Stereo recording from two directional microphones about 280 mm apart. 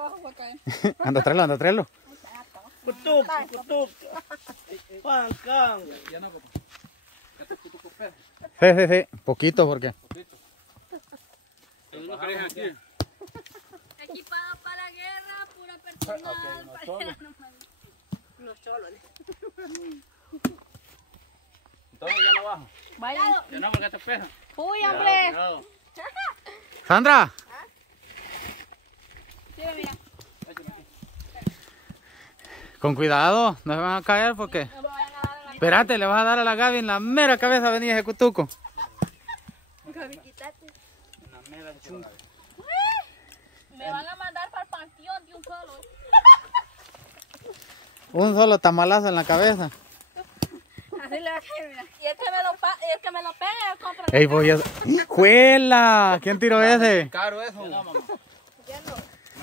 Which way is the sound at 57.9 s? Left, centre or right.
Left.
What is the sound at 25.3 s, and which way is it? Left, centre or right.
Speech, left.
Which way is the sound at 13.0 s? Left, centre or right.
Centre.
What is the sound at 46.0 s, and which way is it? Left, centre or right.
Bird, left.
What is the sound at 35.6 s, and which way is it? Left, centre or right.
Speech, centre.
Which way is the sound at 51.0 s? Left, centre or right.
Centre.